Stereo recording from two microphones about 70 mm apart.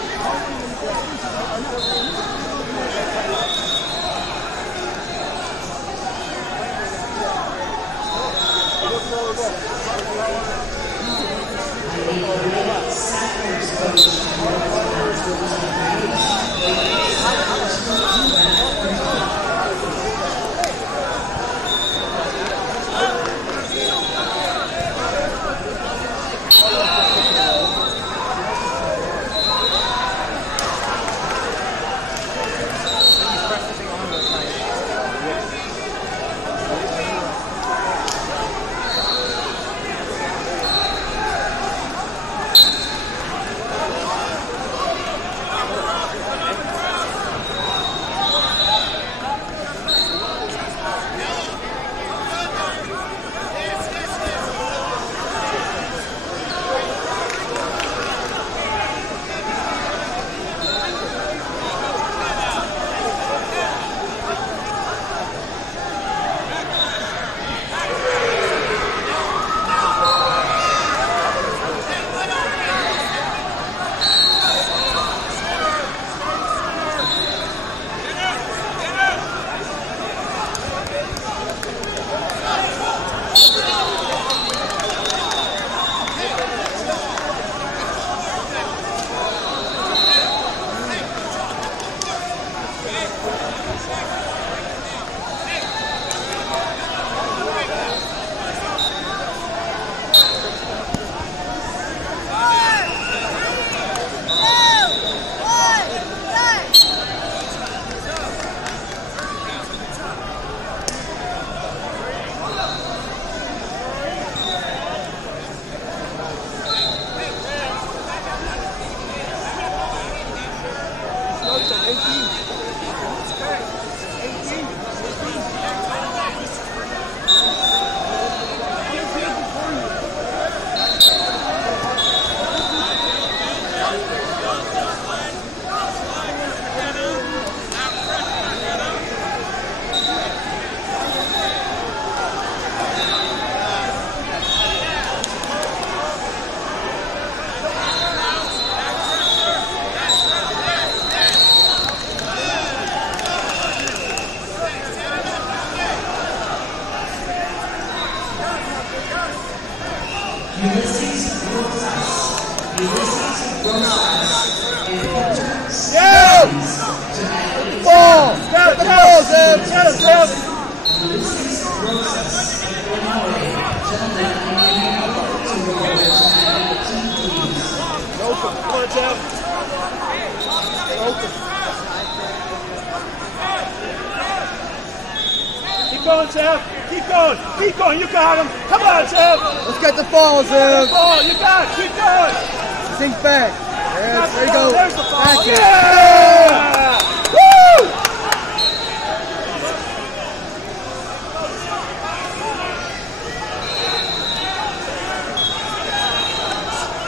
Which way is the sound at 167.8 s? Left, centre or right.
Right.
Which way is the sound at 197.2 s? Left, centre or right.
Right.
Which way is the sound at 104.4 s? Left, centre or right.
Left.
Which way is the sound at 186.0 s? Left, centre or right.
Right.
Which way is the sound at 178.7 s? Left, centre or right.
Right.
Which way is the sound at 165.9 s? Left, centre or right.
Right.